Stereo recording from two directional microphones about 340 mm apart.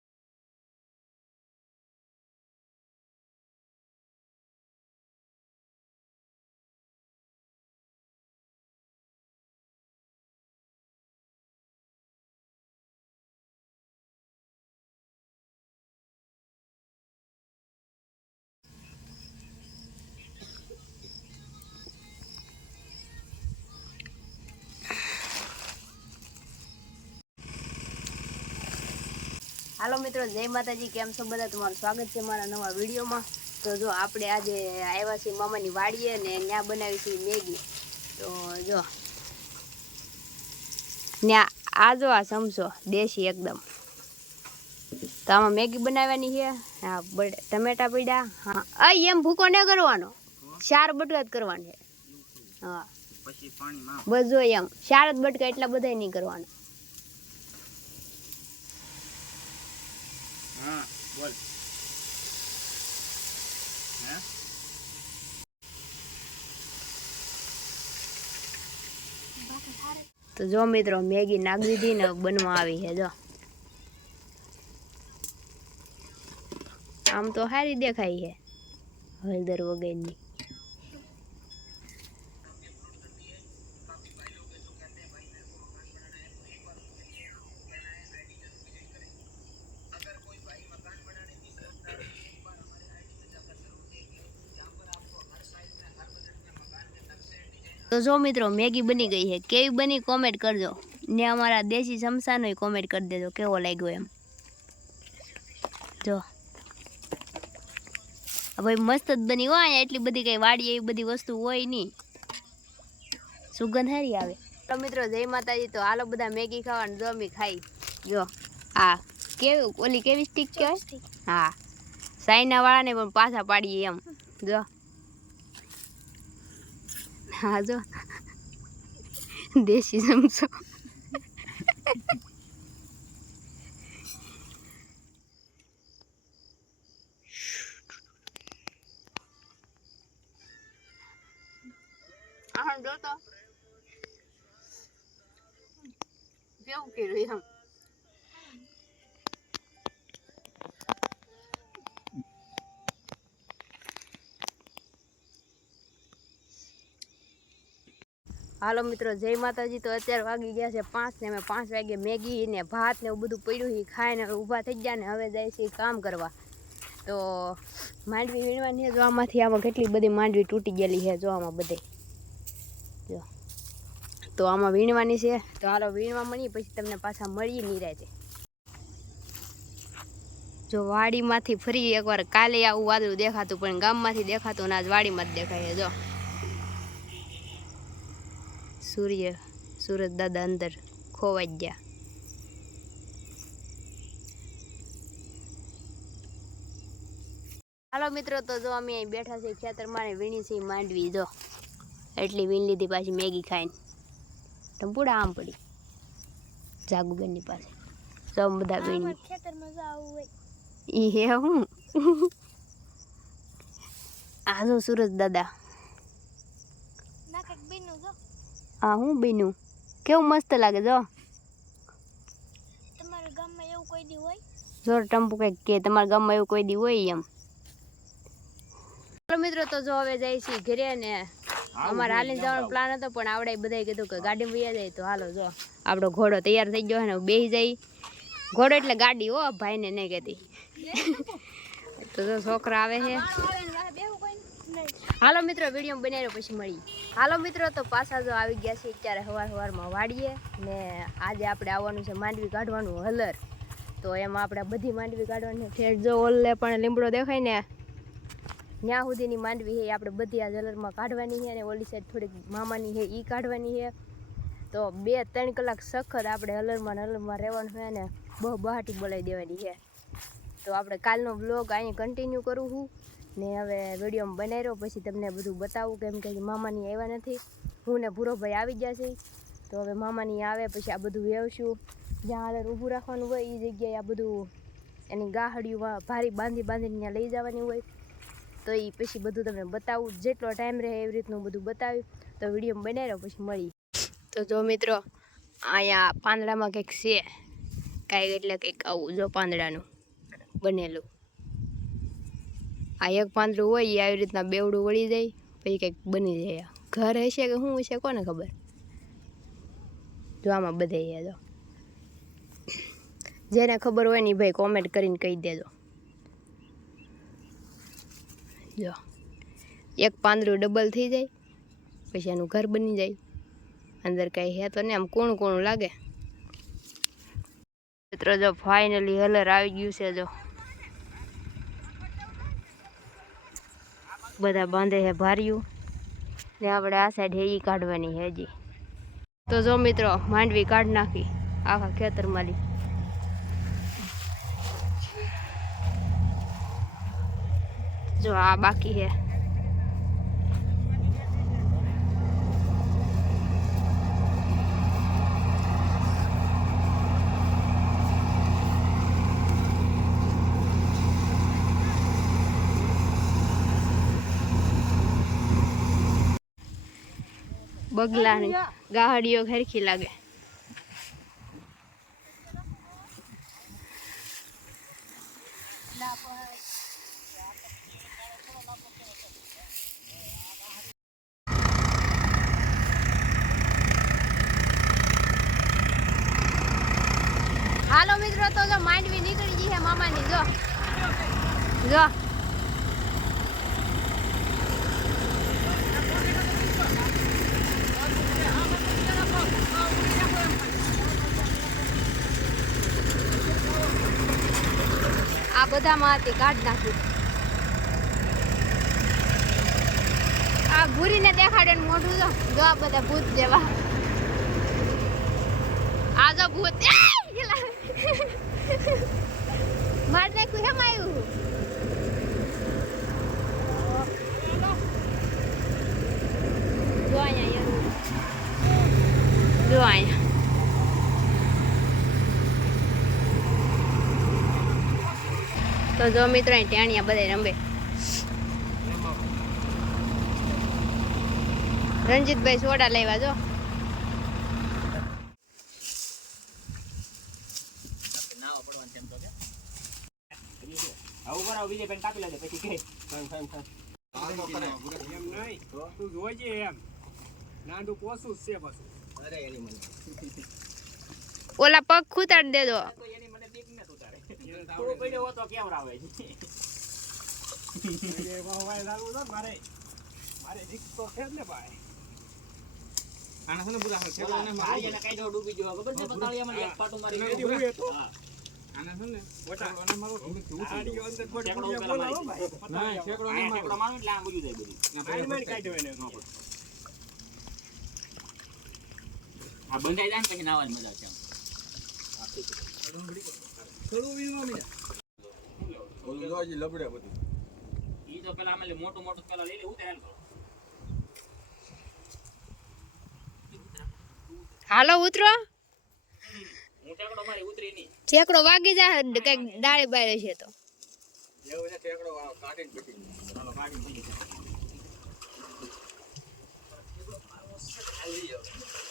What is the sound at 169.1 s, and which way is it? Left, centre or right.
Speech, centre.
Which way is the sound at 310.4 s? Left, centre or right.
Centre.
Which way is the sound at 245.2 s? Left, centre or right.
Centre.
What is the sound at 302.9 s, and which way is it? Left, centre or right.
Speech, centre.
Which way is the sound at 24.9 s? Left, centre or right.
Centre.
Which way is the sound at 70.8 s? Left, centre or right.
Centre.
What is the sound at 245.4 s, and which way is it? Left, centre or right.
Speech, centre.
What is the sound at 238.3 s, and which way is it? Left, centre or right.
Cat, centre.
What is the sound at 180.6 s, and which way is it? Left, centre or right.
Speech, centre.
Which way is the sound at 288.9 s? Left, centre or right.
Centre.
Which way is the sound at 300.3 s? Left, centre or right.
Centre.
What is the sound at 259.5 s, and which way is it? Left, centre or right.
Speech, centre.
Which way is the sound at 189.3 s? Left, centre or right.
Left.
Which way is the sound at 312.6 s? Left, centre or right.
Centre.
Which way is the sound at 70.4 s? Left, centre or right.
Centre.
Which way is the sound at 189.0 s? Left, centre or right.
Centre.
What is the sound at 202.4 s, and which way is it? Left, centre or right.
Speech, centre.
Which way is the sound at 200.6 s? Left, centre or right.
Centre.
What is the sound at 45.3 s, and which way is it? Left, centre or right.
Speech, centre.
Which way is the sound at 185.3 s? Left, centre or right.
Right.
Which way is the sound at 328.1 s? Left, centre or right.
Centre.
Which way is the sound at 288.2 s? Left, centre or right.
Centre.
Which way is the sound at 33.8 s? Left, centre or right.
Centre.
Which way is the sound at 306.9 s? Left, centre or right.
Centre.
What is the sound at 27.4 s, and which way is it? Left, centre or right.
Motorcycle, left.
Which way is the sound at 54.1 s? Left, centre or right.
Centre.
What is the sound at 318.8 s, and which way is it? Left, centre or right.
Speech, centre.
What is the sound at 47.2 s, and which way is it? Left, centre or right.
Speech, centre.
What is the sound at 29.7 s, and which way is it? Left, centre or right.
Speech, centre.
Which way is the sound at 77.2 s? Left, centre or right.
Centre.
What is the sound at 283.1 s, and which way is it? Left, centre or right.
Speech, centre.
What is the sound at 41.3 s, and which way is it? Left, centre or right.
Speech, centre.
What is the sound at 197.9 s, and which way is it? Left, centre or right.
Speech, centre.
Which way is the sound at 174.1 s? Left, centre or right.
Centre.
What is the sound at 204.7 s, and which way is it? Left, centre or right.
Speech, centre.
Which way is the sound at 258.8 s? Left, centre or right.
Centre.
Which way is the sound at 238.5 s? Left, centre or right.
Centre.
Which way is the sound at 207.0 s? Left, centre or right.
Right.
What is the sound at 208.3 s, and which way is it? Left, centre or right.
Speech, centre.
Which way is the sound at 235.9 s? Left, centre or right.
Centre.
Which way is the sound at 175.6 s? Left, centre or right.
Centre.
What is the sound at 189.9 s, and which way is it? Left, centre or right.
Speech, centre.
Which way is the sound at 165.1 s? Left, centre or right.
Centre.